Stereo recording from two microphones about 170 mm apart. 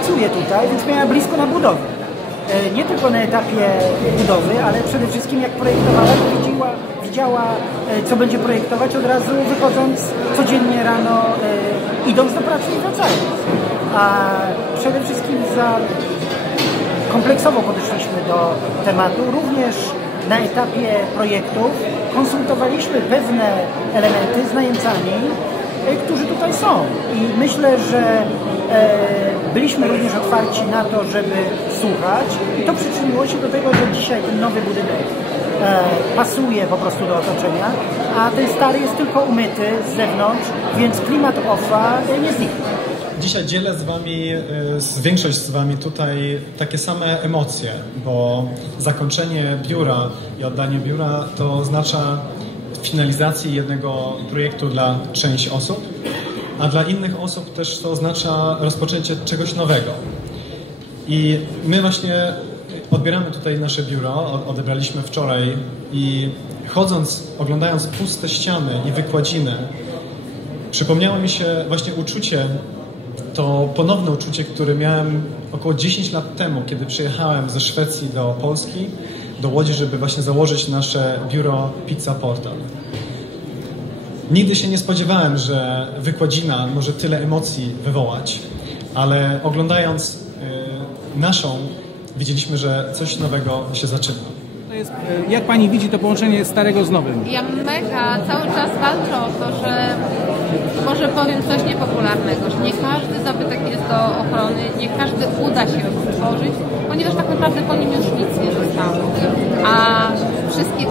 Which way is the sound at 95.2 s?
60° left (ahead or behind).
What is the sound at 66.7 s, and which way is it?
A man's voice, 40° right (ahead or behind).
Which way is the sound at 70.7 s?
40° right (ahead or behind).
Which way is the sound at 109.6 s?
10° left (ahead or behind).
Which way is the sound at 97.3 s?
5° left (ahead or behind).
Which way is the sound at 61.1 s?
40° right (ahead or behind).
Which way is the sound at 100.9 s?
10° left (ahead or behind).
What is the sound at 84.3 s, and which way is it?
A man's voice, 40° right (ahead or behind).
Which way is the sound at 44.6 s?
40° right (ahead or behind).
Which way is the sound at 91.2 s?
40° right (ahead or behind).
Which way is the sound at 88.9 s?
40° right (ahead or behind).